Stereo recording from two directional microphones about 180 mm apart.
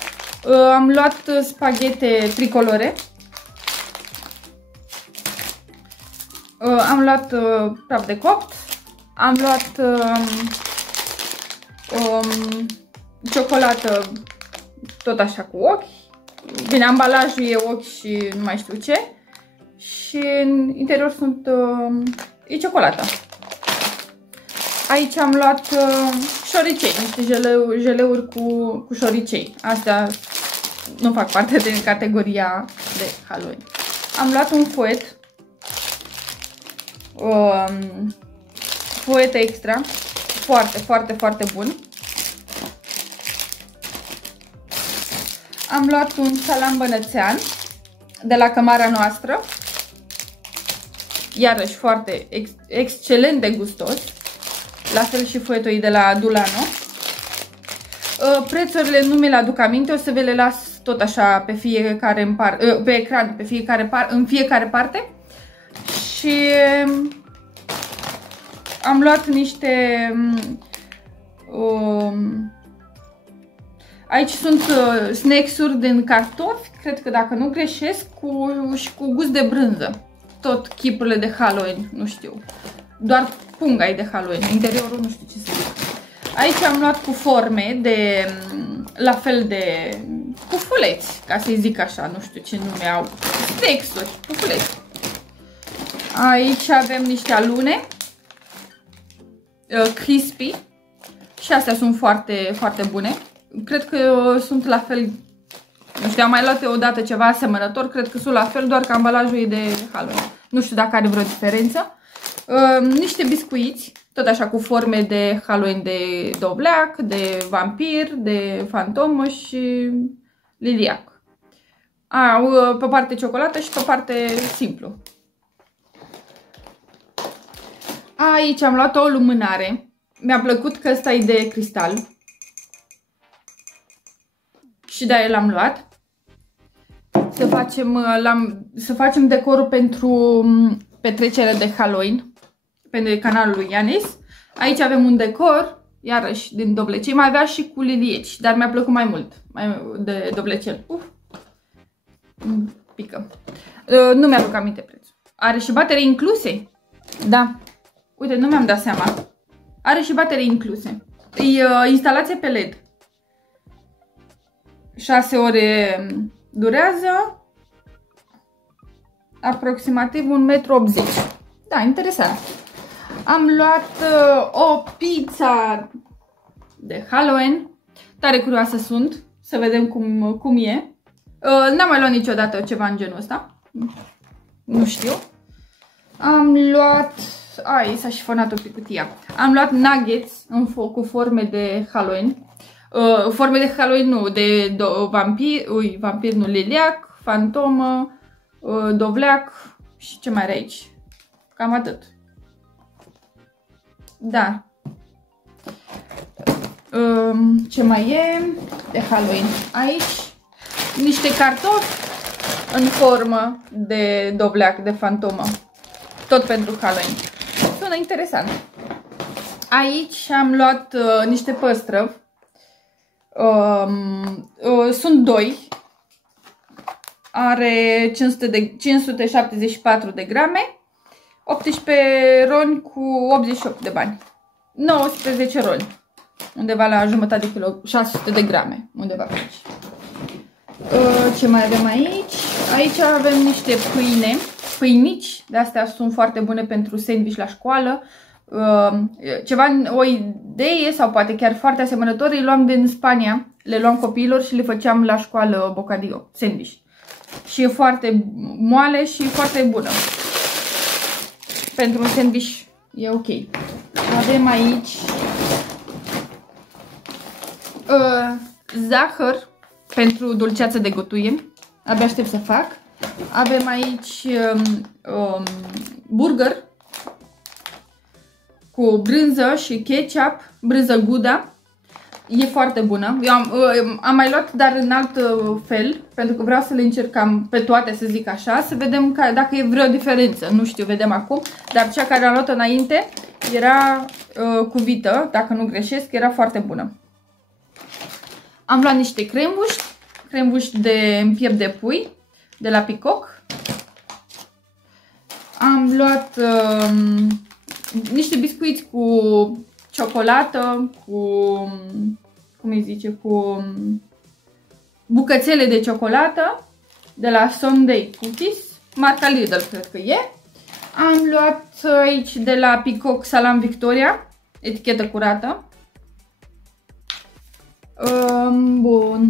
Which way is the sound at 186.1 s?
30° left (ahead or behind).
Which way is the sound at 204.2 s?
Centre (ahead or behind).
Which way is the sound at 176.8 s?
5° left (ahead or behind).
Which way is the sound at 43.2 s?
60° right (ahead or behind).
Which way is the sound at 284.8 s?
15° right (ahead or behind).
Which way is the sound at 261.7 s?
Centre (ahead or behind).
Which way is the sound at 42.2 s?
50° right (ahead or behind).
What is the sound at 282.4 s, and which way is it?
A woman's voice, centre (ahead or behind).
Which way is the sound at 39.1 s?
Centre (ahead or behind).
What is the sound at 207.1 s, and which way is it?
Speech, 15° left (ahead or behind).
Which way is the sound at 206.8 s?
Centre (ahead or behind).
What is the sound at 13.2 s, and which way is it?
Speech, centre (ahead or behind).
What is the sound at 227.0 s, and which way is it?
Speech, 5° right (ahead or behind).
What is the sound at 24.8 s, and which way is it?
Speech, 10° right (ahead or behind).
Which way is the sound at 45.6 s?
Centre (ahead or behind).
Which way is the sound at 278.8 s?
Centre (ahead or behind).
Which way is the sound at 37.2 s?
10° right (ahead or behind).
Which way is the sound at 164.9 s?
Centre (ahead or behind).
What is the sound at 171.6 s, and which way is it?
Speech, 15° left (ahead or behind).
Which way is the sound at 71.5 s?
5° right (ahead or behind).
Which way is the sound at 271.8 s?
35° left (ahead or behind).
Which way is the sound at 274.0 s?
Centre (ahead or behind).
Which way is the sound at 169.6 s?
Centre (ahead or behind).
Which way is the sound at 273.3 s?
25° left (ahead or behind).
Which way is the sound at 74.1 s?
Centre (ahead or behind).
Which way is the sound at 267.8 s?
25° left (ahead or behind).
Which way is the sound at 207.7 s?
30° left (ahead or behind).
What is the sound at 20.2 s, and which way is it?
Speech, 10° right (ahead or behind).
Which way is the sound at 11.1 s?
5° right (ahead or behind).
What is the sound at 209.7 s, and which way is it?
Speech, 15° left (ahead or behind).